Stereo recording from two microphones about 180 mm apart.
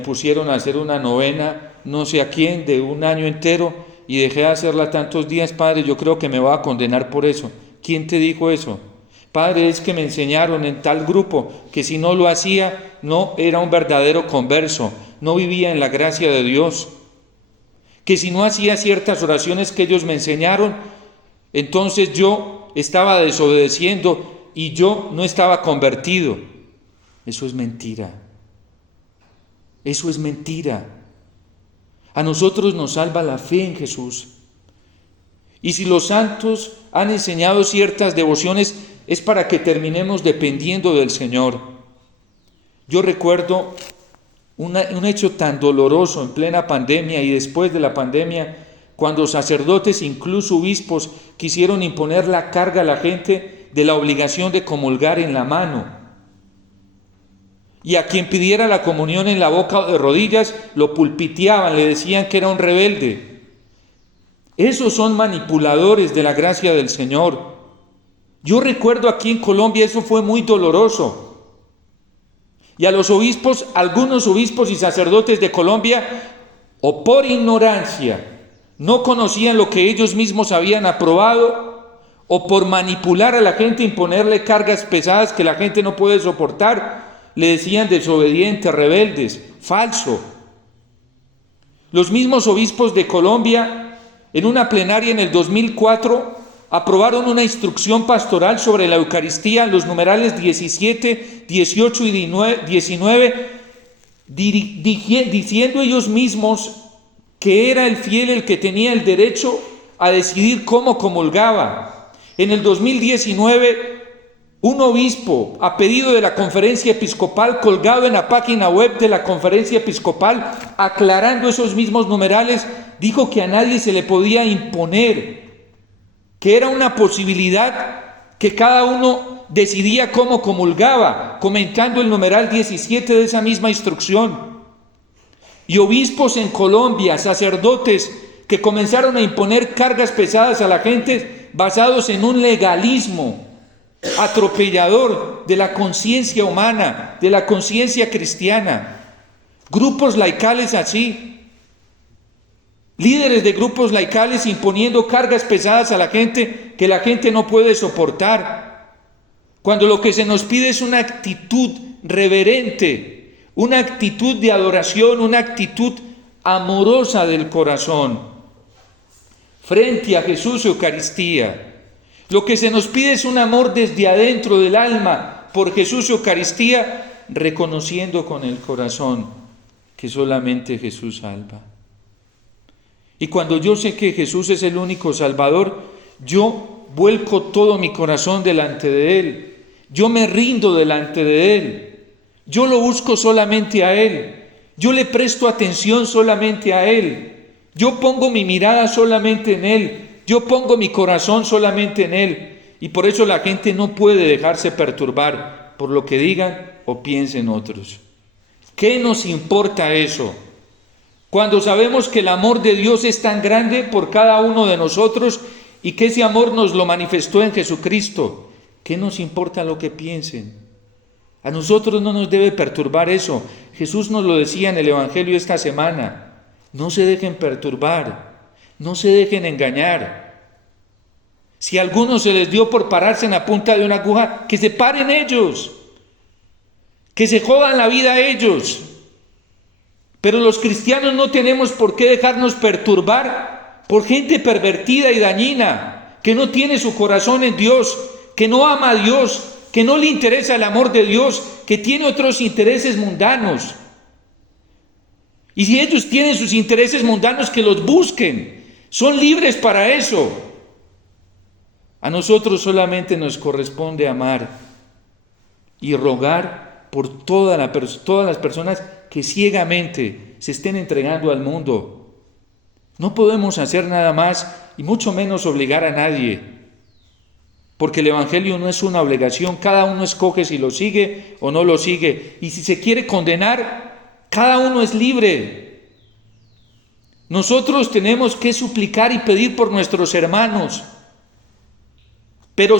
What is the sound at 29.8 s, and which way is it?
A man's voice, 35° left (ahead or behind).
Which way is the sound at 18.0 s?
35° left (ahead or behind).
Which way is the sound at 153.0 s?
40° left (ahead or behind).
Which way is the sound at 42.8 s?
35° left (ahead or behind).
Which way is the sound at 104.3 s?
35° left (ahead or behind).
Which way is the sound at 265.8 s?
35° left (ahead or behind).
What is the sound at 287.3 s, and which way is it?
A man's voice, 35° left (ahead or behind).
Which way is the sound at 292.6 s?
40° left (ahead or behind).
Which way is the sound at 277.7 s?
35° left (ahead or behind).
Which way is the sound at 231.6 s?
40° left (ahead or behind).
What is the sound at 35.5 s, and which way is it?
A man's voice, 35° left (ahead or behind).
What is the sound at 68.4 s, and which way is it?
A man's voice, 35° left (ahead or behind).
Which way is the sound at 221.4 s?
35° left (ahead or behind).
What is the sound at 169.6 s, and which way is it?
A man's voice, 35° left (ahead or behind).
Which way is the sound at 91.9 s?
35° left (ahead or behind).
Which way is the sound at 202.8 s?
35° left (ahead or behind).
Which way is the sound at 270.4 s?
35° left (ahead or behind).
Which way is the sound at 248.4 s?
35° left (ahead or behind).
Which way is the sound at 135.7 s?
35° left (ahead or behind).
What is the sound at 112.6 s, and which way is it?
A man's voice, 35° left (ahead or behind).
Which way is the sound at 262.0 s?
35° left (ahead or behind).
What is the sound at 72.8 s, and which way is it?
A man's voice, 35° left (ahead or behind).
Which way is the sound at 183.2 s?
35° left (ahead or behind).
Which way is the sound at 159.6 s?
35° left (ahead or behind).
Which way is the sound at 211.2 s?
35° left (ahead or behind).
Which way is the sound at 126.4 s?
40° left (ahead or behind).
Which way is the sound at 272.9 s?
35° left (ahead or behind).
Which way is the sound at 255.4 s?
35° left (ahead or behind).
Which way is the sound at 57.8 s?
35° left (ahead or behind).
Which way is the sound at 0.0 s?
35° left (ahead or behind).